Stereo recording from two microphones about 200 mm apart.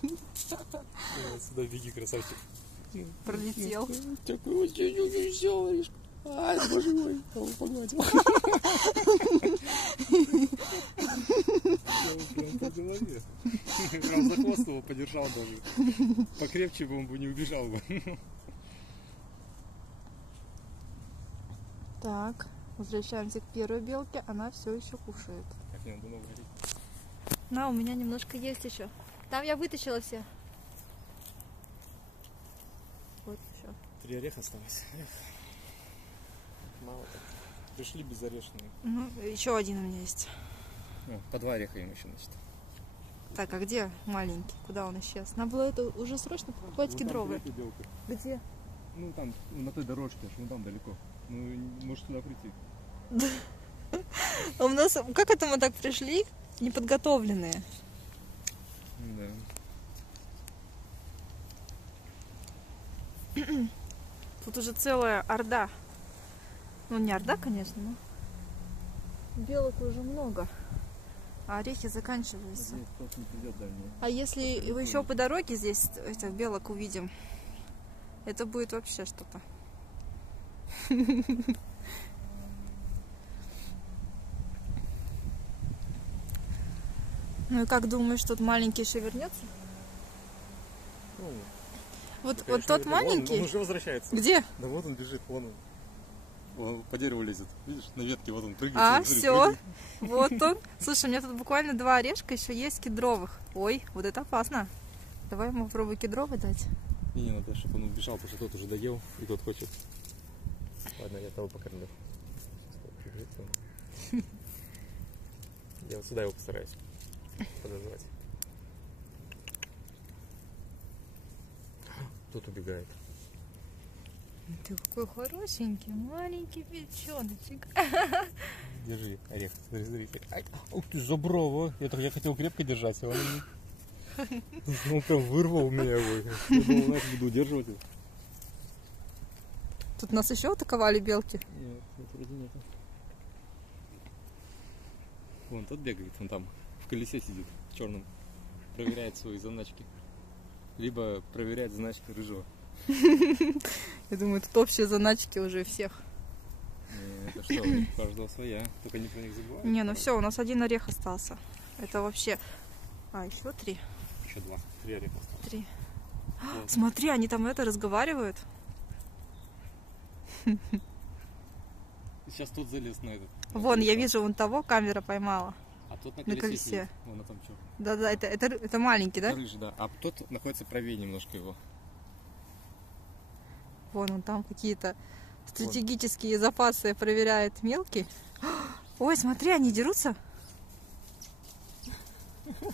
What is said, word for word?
Сюда беги, красавчик. Пролетел. Такой очень веселый. Ай, боже мой, кого погладил. Прям по голове. Прям за хвост его подержал даже. Покрепче бы он бы не убежал бы. Так, возвращаемся к первой белке. Она все еще кушает. Как не надо много говорить. На, у меня немножко есть еще. Там я вытащила все. Вот еще. Три ореха осталось. Эх. Мало так. Пришли безорешные. Ну, еще один у меня есть. О, по два ореха им еще, значит. Так, а где маленький? Куда он исчез? Надо было это уже срочно покупать кедровые. Где? Ну там, на той дорожке, аж вон там далеко. Ну, можешь туда прийти. У нас, как это мы так пришли? Неподготовленные. Да. Тут уже целая орда. Ну, не орда, конечно, но белок уже много. А орехи заканчиваются. А если еще по дороге здесь этих белок увидим, это будет вообще что-то. Ну и как думаешь, тут маленький еще вернется? Ну, вот, да, конечно, вот тот маленький. Он, он уже возвращается. Где? Да вот он бежит, вон он. Он по дереву лезет. Видишь, на ветке вот он прыгает. А, все. Вот он. Слушай, у меня тут буквально два орешка еще есть кедровых. Ой, вот это опасно. Давай ему попробуй кедровый дать. Не, не надо, чтобы он убежал, потому что тот уже доел, и тот хочет. Ладно, я того покормлю. Я вот сюда его постараюсь подозвать. Тут убегает. Ты какой хорошенький, маленький печеночек. Держи орех, смотри, смотри. Ай, ух ты, заброва. Я, я хотел крепко держать его. Он прям вырвал меня его. Я думал, знаешь, буду удерживать его. Тут нас еще атаковали белки? Нет, вроде нет. Вон тот бегает, он там в колесе сидит, в черном. Проверяет свои заначки. Либо проверяет заначки рыжего. Я думаю, тут общие заначки уже всех. Это что, у каждого своя, только не про них забывай. Не, ну все, у нас один орех остался. Это вообще... А, еще три. Еще два. Три ореха осталось. Три. А, смотри, они там это разговаривают. Сейчас тот залез на этот. На вон, колесо. Я вижу, вон того камера поймала. А тот на колесе. На колесе. Вон, а там что? Да-да, это, это, это маленький, да? Рыжий, да. А тот находится правее немножко его. Вон он там какие-то стратегические вон. Запасы проверяет мелкий. Ой, смотри, они дерутся.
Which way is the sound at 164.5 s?
50° left (ahead or behind).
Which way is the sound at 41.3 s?
55° left (ahead or behind).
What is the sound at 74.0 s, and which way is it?
A woman's voice, 30° right (ahead or behind).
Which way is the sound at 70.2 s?
15° left (ahead or behind).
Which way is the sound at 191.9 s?
30° left (ahead or behind).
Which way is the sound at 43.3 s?
5° right (ahead or behind).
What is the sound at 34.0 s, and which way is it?
Speech, 40° left (ahead or behind).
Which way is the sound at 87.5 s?
15° right (ahead or behind).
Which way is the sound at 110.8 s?
Centre (ahead or behind).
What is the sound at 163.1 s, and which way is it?
Speech, 15° left (ahead or behind).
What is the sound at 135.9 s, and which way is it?
Speech, centre (ahead or behind).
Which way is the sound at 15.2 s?
25° right (ahead or behind).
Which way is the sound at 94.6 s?
20° left (ahead or behind).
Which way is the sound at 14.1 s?
50° left (ahead or behind).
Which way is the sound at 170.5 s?
5° right (ahead or behind).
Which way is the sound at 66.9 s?
5° right (ahead or behind).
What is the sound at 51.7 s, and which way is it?
Speech, 35° right (ahead or behind).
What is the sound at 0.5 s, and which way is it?
Speech, 25° right (ahead or behind).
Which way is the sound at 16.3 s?
50° left (ahead or behind).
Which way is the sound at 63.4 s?
15° right (ahead or behind).